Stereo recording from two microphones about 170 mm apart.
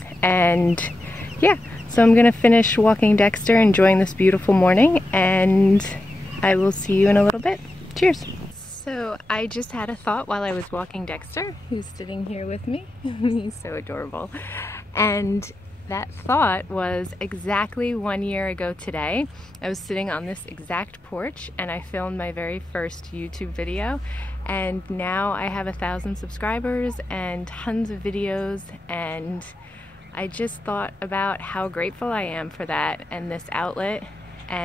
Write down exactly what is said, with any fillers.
And yeah, so I'm gonna finish walking Dexter, enjoying this beautiful morning, and I will see you in a little bit. Cheers. So I just had a thought while I was walking Dexter, who's sitting here with me. He's so adorable. And that thought was exactly one year ago today. I was sitting on this exact porch and I filmed my very first YouTube video, and now I have a thousand subscribers and tons of videos, and I just thought about how grateful I am for that and this outlet.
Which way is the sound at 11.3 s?
20° left (ahead or behind).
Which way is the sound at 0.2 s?
10° left (ahead or behind).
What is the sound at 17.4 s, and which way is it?
Speech, 5° left (ahead or behind).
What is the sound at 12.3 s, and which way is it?
A woman's voice, 40° left (ahead or behind).